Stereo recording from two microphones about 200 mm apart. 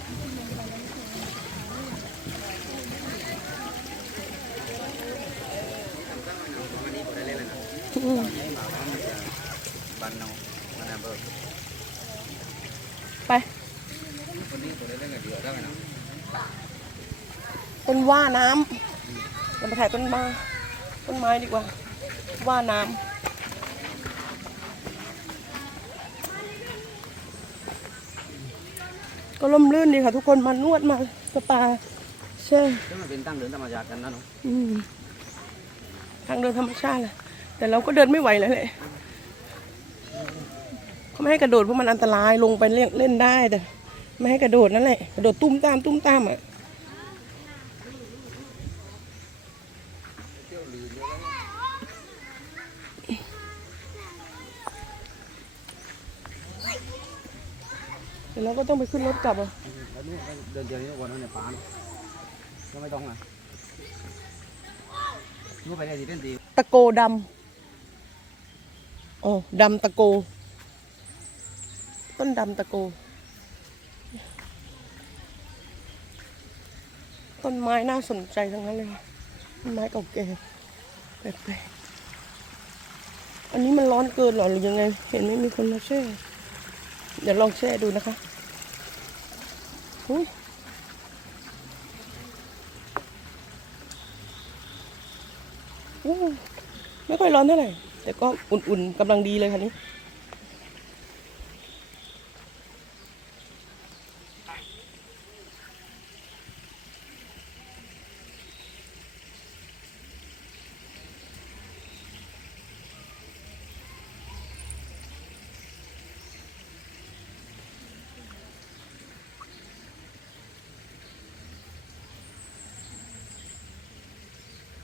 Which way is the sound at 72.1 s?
15° right (ahead or behind).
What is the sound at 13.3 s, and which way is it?
Speech, 5° right (ahead or behind).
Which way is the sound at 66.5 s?
5° right (ahead or behind).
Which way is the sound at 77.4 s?
Centre (ahead or behind).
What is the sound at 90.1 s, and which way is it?
Speech, 15° right (ahead or behind).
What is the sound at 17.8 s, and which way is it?
Speech, 15° right (ahead or behind).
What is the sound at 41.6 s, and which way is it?
Speech, 10° right (ahead or behind).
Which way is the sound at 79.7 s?
15° right (ahead or behind).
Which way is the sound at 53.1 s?
30° right (ahead or behind).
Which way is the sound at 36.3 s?
Centre (ahead or behind).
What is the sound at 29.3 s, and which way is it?
Speech, centre (ahead or behind).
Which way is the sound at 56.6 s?
25° left (ahead or behind).